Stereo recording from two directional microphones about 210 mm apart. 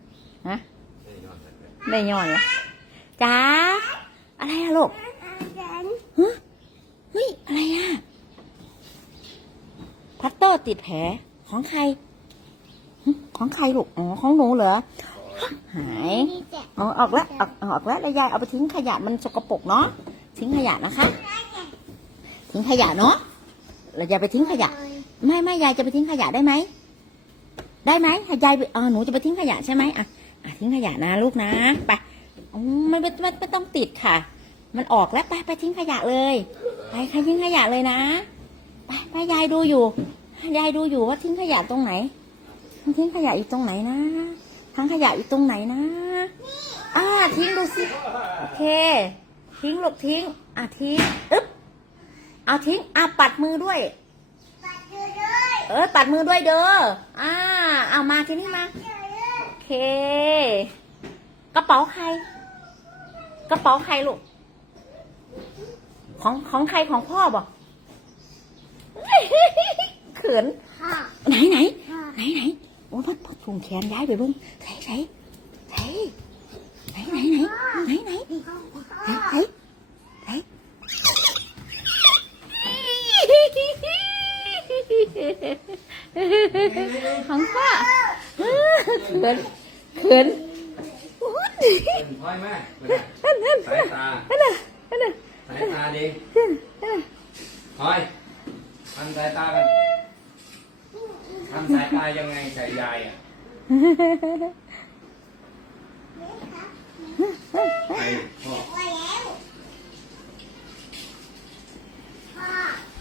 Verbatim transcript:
ฮะได้ย้อนละจ้าอะไรอะลูกฮะเฮ้ยอะไรอะพัตเตอร์ติดแผลของใครของใครลูกอ๋อของหนูเหรอหายอ๋อออกแล้วออกออกแล้วแล้วยายเอาไปทิ้งขยะมันสกปรกเนาะทิ้งขยะนะคะทิ้งขยะเนาะเราจะไปทิ้งขยะไม่ไม่ยายจะไปทิ้งขยะได้ไหมได้ไหมยายอ๋อหนูจะไปทิ้งขยะใช่ไหมอ่ะอ่ะทิ้งขยะนะลูกนะไปไม่ไม่ไม่ไม่ต้องติดค่ะมันออกแล้วไปไปทิ้งขยะเลยไปใครทิ้งขยะเลยนะไปไปยายดูอยู่ยายดูอยู่ว่าทิ้งขยะตรงไหนทิ้งขยะอีกตรงไหนนะทั้งขยะอีกตรงไหนนะอ่าทิ้งดูสิโอเคทิ้งลูกทิ้งอ่ะทิ้งอึ๊บเอาทิ้งอ่ะปัดมือด้วยเออปัดมือด้วยเด้ออ่าเอามาทีนี้มาโอเคกระเป๋าใครกระเป๋าใครลูกของของใครของพ่อบอกเขินไหนไหนไหนไหนโอ้พัดพัดถุงแขนย้ายไปเบิ้งใส่ใส่ใส่ไหนไหนไหนไหนไหนไหนไหนไหนของพ่อเขินเขินพ่อยแม่สายตาสายตาดีพ่อยทำสายตากันทำสายตายังไงใส่ยายอ่ะไปพ่อ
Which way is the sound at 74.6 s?
20° left (ahead or behind).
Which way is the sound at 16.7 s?
15° left (ahead or behind).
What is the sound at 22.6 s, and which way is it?
A woman's voice, 20° left (ahead or behind).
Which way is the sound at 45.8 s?
15° left (ahead or behind).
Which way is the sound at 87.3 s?
Centre (ahead or behind).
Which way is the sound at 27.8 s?
15° left (ahead or behind).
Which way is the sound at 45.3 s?
15° left (ahead or behind).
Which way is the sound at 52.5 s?
10° left (ahead or behind).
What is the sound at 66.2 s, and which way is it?
Speech, 10° left (ahead or behind).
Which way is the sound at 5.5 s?
15° left (ahead or behind).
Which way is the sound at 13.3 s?
15° left (ahead or behind).